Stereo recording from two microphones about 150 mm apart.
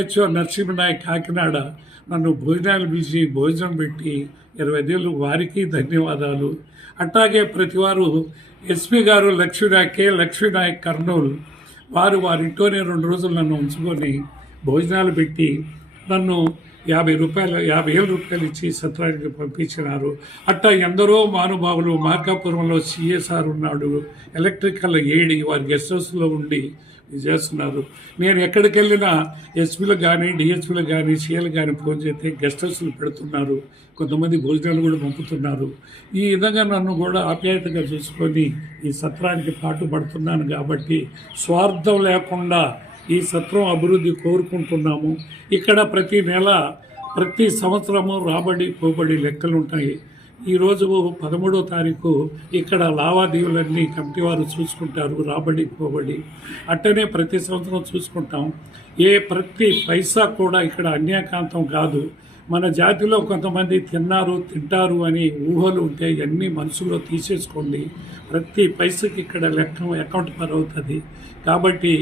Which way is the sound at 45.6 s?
40° right (ahead or behind).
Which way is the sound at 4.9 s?
40° right (ahead or behind).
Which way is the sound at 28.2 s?
45° right (ahead or behind).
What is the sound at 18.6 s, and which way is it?
A man's voice, 40° right (ahead or behind).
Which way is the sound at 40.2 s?
40° right (ahead or behind).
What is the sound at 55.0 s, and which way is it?
Speech, 45° right (ahead or behind).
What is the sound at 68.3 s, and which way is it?
Speech, 40° right (ahead or behind).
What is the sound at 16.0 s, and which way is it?
A man's voice, 45° right (ahead or behind).